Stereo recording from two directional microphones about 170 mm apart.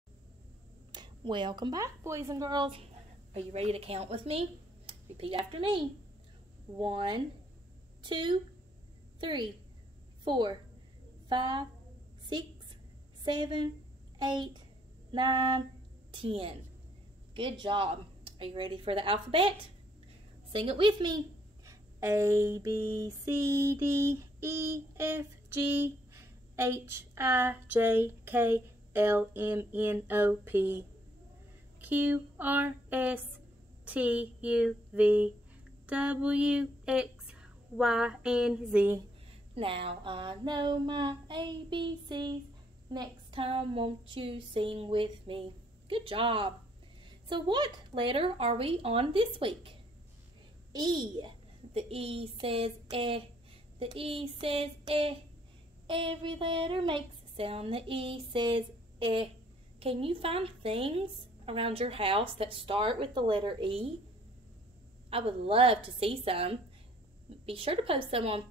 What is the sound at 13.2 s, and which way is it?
A child's voice, 25° right (ahead or behind).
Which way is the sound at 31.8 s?
10° right (ahead or behind).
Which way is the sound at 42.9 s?
25° right (ahead or behind).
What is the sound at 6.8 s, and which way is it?
Speech, 30° right (ahead or behind).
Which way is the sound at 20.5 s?
30° right (ahead or behind).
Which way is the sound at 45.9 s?
30° right (ahead or behind).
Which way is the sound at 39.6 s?
30° right (ahead or behind).